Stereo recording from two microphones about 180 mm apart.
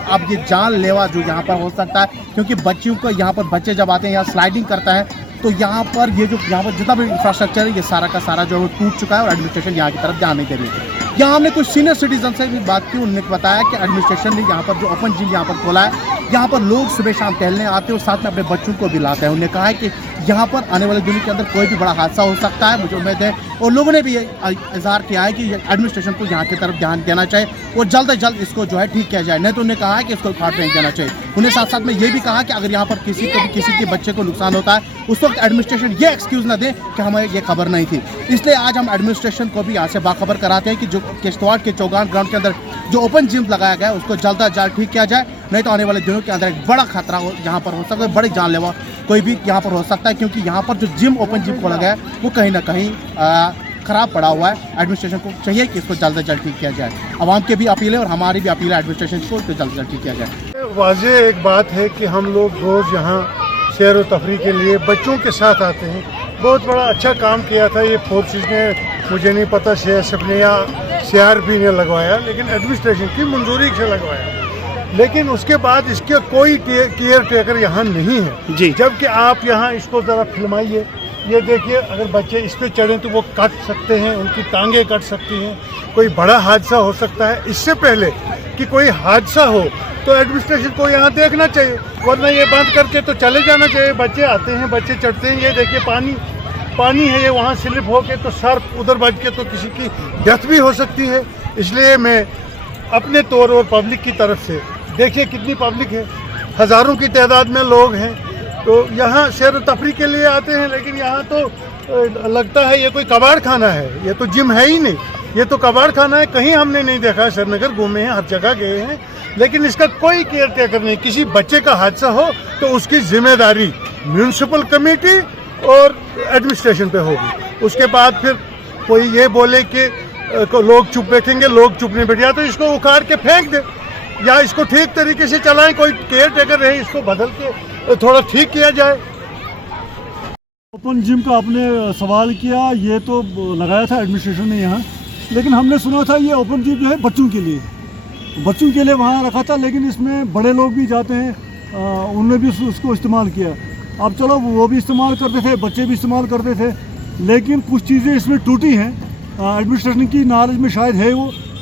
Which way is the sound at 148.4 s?
35° right (ahead or behind).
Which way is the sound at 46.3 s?
25° right (ahead or behind).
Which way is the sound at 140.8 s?
20° right (ahead or behind).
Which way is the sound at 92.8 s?
20° right (ahead or behind).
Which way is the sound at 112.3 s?
25° right (ahead or behind).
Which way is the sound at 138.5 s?
20° right (ahead or behind).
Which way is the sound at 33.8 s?
25° right (ahead or behind).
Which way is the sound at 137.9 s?
25° right (ahead or behind).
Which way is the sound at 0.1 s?
20° right (ahead or behind).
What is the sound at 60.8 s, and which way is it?
Speech, 20° right (ahead or behind).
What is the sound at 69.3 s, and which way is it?
Speech, 20° right (ahead or behind).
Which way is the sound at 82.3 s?
25° right (ahead or behind).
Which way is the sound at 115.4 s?
15° right (ahead or behind).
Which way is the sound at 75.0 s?
20° right (ahead or behind).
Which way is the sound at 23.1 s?
20° right (ahead or behind).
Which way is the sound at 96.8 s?
5° right (ahead or behind).